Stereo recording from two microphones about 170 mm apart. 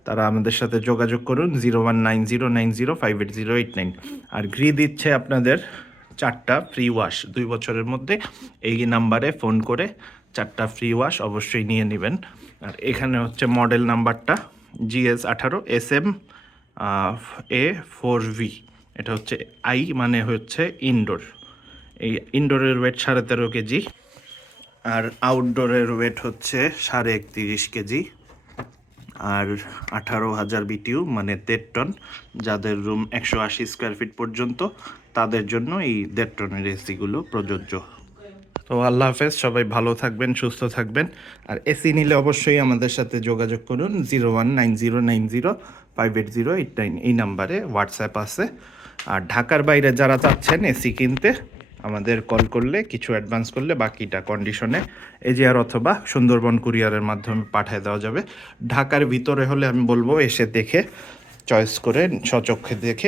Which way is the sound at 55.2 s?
15° left (ahead or behind).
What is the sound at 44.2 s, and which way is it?
Speech, 20° right (ahead or behind).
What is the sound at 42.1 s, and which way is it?
Speech, 20° right (ahead or behind).